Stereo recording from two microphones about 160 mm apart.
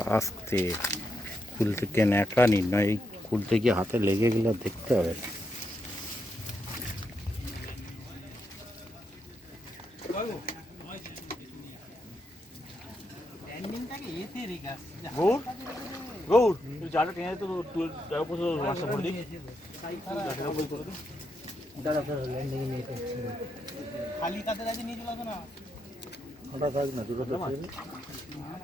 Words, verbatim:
আস্তে খুলতে কে ন্যাকা নির্ণয়, এই খুলতে গিয়ে হাতে লেগে গেলে দেখতে হবে। গৌর তুই জালটা টেনে তো মাছটা পড়ে দিই দাদা ল্যান্ডিং নিয়ে খালি কাতে নিয়ে চলে আসো না। ওটা থাক না দুটো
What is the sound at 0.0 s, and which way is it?
Speech, 15° left (ahead or behind).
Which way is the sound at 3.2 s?
Centre (ahead or behind).